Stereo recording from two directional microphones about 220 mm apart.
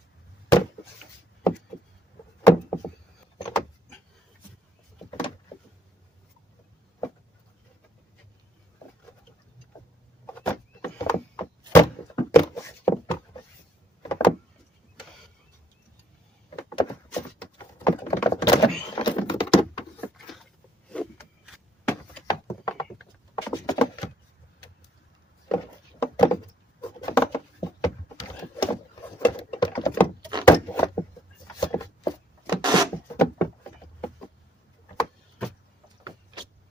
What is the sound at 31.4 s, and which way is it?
Vehicle, 15° left (ahead or behind).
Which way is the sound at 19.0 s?
20° left (ahead or behind).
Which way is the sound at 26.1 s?
20° left (ahead or behind).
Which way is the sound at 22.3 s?
10° left (ahead or behind).